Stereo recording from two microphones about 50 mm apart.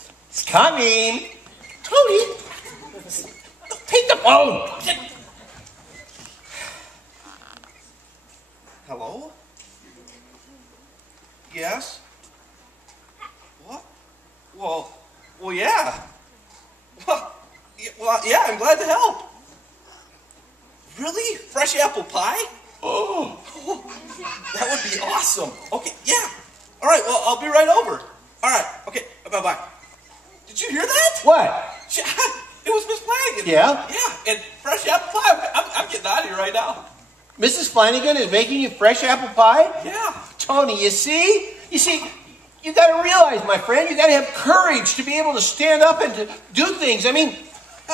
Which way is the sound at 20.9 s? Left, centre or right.
Centre.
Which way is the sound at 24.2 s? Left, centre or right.
Left.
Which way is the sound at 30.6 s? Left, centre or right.
Right.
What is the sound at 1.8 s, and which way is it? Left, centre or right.
Speech, right.